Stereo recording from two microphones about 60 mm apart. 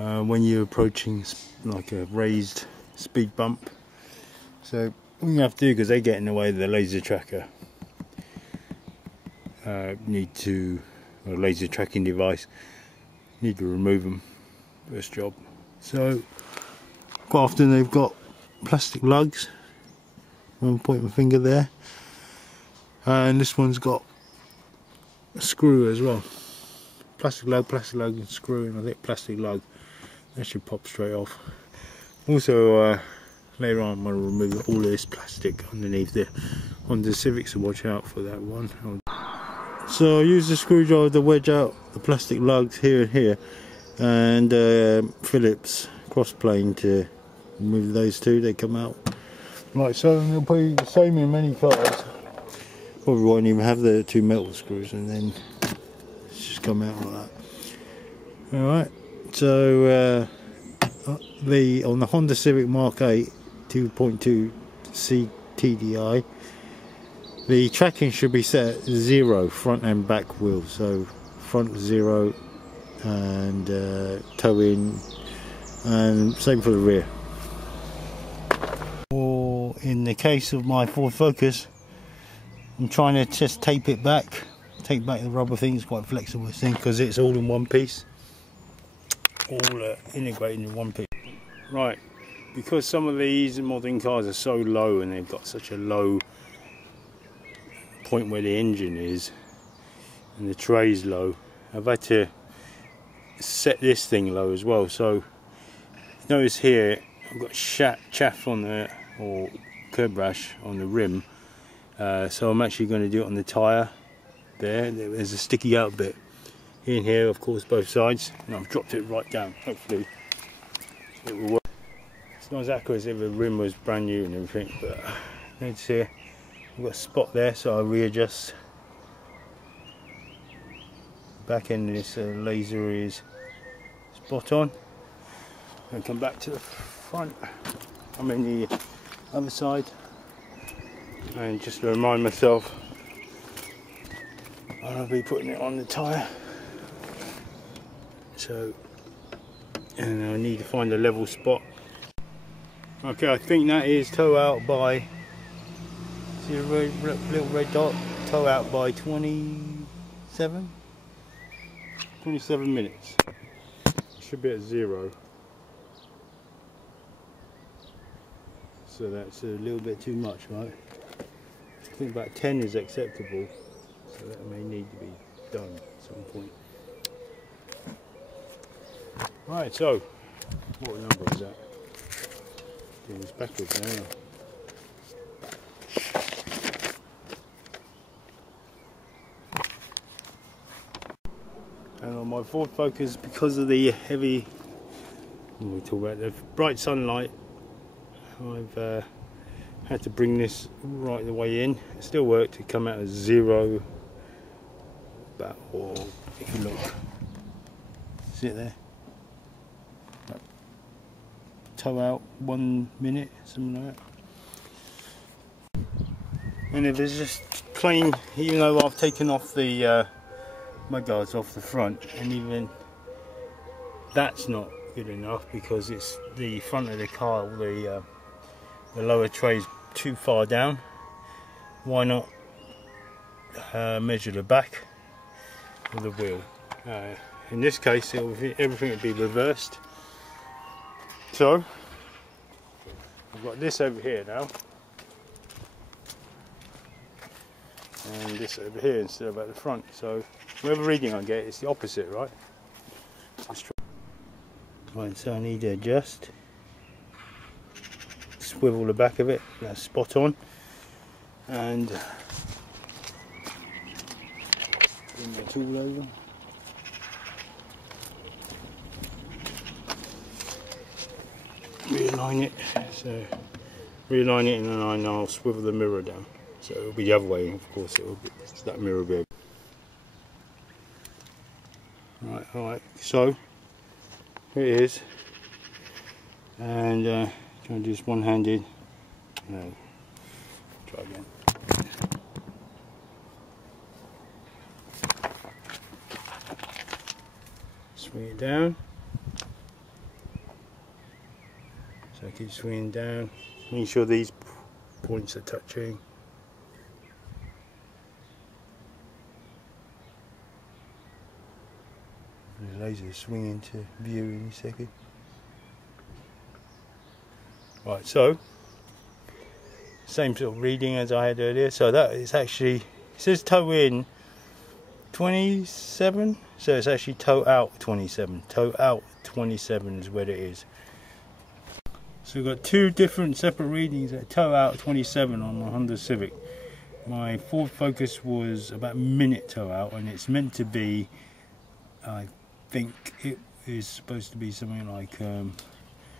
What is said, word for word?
uh, when you're approaching like a raised speed bump. So what you have to do, because they get in the way of the laser tracker, uh, need to, or laser tracking device, need to remove them. First job. So quite often they've got plastic lugs. I'm pointing my finger there, and this one's got a screw as well. Plastic lug, plastic lug, and screw, and I think plastic lug. That should pop straight off. Also, uh, later on, I'm going to remove all of this plastic underneath the Honda Civic, so watch out for that one. So I use the screwdriver to wedge out the plastic lugs here and here, and uh, Phillips crossplane to remove those two. They come out like so, and they'll be the same in many cars. Probably won't even have the two metal screws, and then it's just come out like that. Alright, so uh, the on the Honda Civic Mark eight two point two C T D I, the tracking should be set at zero front and back wheels. So front zero and uh, toe in, and same for the rear. Or in the case of my Ford Focus, I'm trying to just tape it back, take back the rubber thing. It's quite flexible thing because it's all in one piece, all uh, integrated in one piece. Right, because some of these modern cars are so low and they've got such a low point where the engine is and the tray's low, I've had to set this thing low as well. So notice here I've got chaff on the, or curb rash on the rim, uh, so I'm actually going to do it on the tyre there. There's a sticky out bit in here, of course, both sides, and I've dropped it right down. Hopefully it will work. It's not as accurate as if the rim was brand new and everything, but notice here I've got a spot there, so I readjust the back end of this uh, laser is spot on. And come back to the front. I'm in the other side, and just to remind myself, I'll be putting it on the tyre. So, and I need to find a level spot. Okay, I think that is toe out by, see the red, little red dot, toe out by twenty-seven, twenty-seven minutes. Should be at zero. So that's a little bit too much, right? I think about ten is acceptable, so that may need to be done at some point. Right, so what number is that? Doing this backwards now. And on my Ford Focus, because of the heavy, we talk about the bright sunlight, I've uh, had to bring this right the way in. It still worked to come out as zero, but or if you look, see it there? Toe out one minute, something like that. And if it's just clean, even though I've taken off the uh, mudguards off the front, and even that's not good enough because it's the front of the car, the uh, the lower tray is too far down. Why not uh, measure the back of the wheel? Uh, in this case, it will, everything will be reversed. So I've got this over here now, and this over here instead of at the front. So whatever reading I get, it's the opposite, right? Right, so I need to adjust, swivel the back of it. That's spot on, and bring my tool over. Realign it, so realign it, and then I'll swivel the mirror down. So it'll be the other way, of course. It will be that mirror will be. Right, all right. So here it is, and uh, trying to do this one-handed. No, try again. Swing it down. So I keep swinging down, making sure these points are touching. The laser is swinging to view in a second. Right, so same sort of reading as I had earlier. So that is actually, it says toe in twenty-seven, so it's actually toe out twenty-seven. Toe out twenty-seven is where it is. So we've got two different separate readings at toe out twenty-seven on my Honda Civic. My Ford Focus was about a minute toe out, and it's meant to be, I think it is supposed to be something like um,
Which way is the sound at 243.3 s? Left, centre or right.
Centre.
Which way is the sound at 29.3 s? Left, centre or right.
Centre.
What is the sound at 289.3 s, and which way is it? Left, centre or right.
Vehicle, centre.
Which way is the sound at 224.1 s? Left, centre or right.
Centre.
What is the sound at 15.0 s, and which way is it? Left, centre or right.
Speech, centre.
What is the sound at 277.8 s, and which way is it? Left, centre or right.
Speech, left.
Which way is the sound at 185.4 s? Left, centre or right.
Centre.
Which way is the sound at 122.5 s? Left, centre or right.
Centre.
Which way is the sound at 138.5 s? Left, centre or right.
Centre.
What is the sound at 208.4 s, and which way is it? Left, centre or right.
Speech, centre.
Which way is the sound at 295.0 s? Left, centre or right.
Left.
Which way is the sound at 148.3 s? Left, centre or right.
Centre.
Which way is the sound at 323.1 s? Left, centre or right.
Centre.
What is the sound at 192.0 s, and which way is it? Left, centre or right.
Speech, centre.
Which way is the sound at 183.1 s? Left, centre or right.
Centre.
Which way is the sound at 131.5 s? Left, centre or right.
Centre.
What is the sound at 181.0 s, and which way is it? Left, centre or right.
Speech, left.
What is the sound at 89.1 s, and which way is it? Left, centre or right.
Keys jangling, centre.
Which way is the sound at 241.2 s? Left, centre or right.
Centre.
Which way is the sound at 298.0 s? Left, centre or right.
Centre.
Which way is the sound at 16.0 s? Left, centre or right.
Centre.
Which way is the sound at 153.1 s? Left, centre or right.
Centre.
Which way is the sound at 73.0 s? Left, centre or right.
Centre.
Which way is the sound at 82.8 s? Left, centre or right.
Centre.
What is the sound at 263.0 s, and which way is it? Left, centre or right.
Walk, centre.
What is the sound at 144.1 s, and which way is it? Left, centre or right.
Bird, centre.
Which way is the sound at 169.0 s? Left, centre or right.
Centre.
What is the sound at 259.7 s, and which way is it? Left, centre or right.
Speech, centre.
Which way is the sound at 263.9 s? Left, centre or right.
Right.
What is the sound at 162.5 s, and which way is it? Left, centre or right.
Speech, centre.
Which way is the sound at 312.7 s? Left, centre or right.
Centre.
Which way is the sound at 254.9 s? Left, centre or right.
Centre.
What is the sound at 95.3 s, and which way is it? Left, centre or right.
Speech, centre.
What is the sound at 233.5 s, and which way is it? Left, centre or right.
Speech, centre.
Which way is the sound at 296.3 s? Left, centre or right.
Centre.